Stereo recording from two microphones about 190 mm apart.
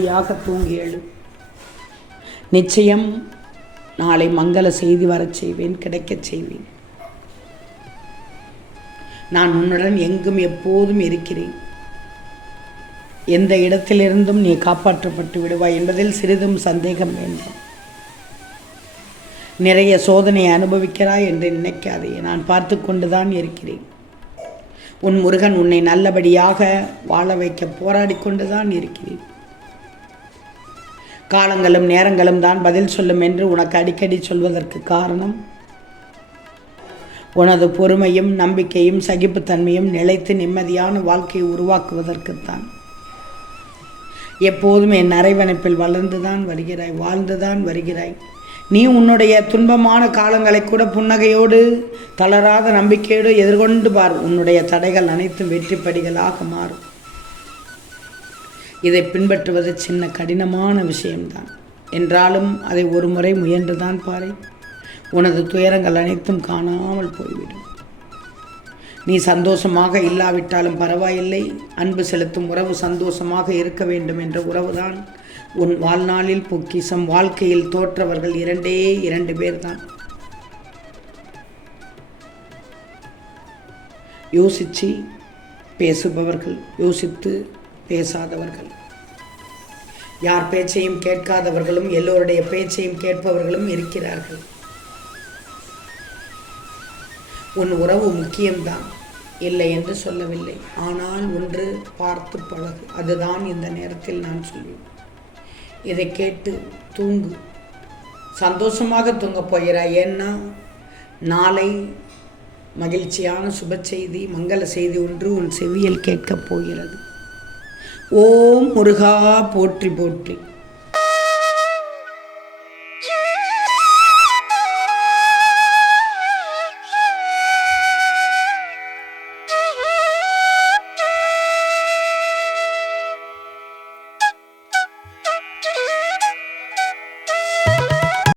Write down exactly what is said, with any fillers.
யாக தூங்கி எழு. நிச்சயம் நாளை மங்கள செய்தி வரச் செய்வேன், கிடைக்கச் செய்வேன். நான் உன்னுடன் எங்கும் எப்போதும் இருக்கிறேன். எந்த இடத்திலிருந்தும் நீ காப்பாற்றப்பட்டு விடுவாய் என்பதில் சிறிதும் சந்தேகம் வேண்டாம். நிறைய சோதனையை அனுபவிக்கிறாய் என்று நினைக்காதே, நான் பார்த்து கொண்டுதான் இருக்கிறேன். உன் முருகன் உன்னை நல்லபடியாக வாழ வைக்க போராடி கொண்டுதான் இருக்கிறேன். காலங்களும் நேரங்களும் தான் பதில் சொல்லும் என்று உனக்கு அடிக்கடி சொல்வதற்கு காரணம், உனது பொறுமையும் நம்பிக்கையும் சகிப்புத்தன்மையும் நிலைத்து நிம்மதியான வாழ்க்கையை உருவாக்குவதற்குத்தான். எப்போதும் என் அரைவணைப்பில் வளர்ந்துதான் வருகிறாய், வாழ்ந்துதான் வருகிறாய். நீ உன்னுடைய துன்பமான காலங்களை கூட புன்னகையோடு தளராத நம்பிக்கையோடு எதிர்கொண்டு பார். உன்னுடைய தடைகள் அனைத்தும் வெற்றிப்படிகளாக மாறும். இதை பின்பற்றுவது சின்ன கடினமான விஷயம்தான் என்றாலும் அதை ஒரு முறை முயன்றுதான் பாரு. உனது துயரங்கள் அனைத்தும் காணாமல் போய்விடும். நீ சந்தோஷமாக இல்லாவிட்டாலும் பரவாயில்லை, அன்பு செலுத்தும் உறவு சந்தோஷமாக இருக்க வேண்டும் என்ற உறவுதான் உன் வாழ்நாளில் பொக்கிஷம். வாழ்க்கையில் தோற்றவர்கள் இரண்டே இரண்டு பேர்தான். யோசித்து பேசுபவர்கள், யோசித்து பேசாதவர்கள். யார் பேச்சையும் கேட்காதவர்களும் எல்லோருடைய பேச்சையும் கேட்பவர்களும் இருக்கிறார்கள். உன் உறவு முக்கியம்தான், இல்லை என்று சொல்லவில்லை. ஆனால் ஒன்று பார்த்து பழகு, அதுதான் இந்த நேரத்தில் நான் சொல்வேன். இதை கேட்டு தூங்கு, சந்தோஷமாக தூங்க போகிறாய். ஏன்னா நாளை மகிழ்ச்சியான சுப செய்தி, மங்கள செய்தி ஒன்று உன் செவியில் கேட்கப் போகிறது. ஓம் முருகா போற்றி போற்றி.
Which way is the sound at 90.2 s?
50° right (ahead or behind).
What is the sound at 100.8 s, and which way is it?
Speech, 50° right (ahead or behind).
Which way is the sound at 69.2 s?
40° right (ahead or behind).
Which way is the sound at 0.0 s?
30° right (ahead or behind).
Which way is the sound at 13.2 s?
40° right (ahead or behind).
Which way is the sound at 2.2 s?
30° right (ahead or behind).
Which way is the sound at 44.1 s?
40° right (ahead or behind).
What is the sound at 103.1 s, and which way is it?
Speech, 50° right (ahead or behind).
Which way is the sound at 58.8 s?
50° right (ahead or behind).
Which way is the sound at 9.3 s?
45° right (ahead or behind).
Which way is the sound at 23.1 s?
35° right (ahead or behind).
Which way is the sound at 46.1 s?
40° right (ahead or behind).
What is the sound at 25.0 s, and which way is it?
Speech, 40° right (ahead or behind).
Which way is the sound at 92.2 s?
50° right (ahead or behind).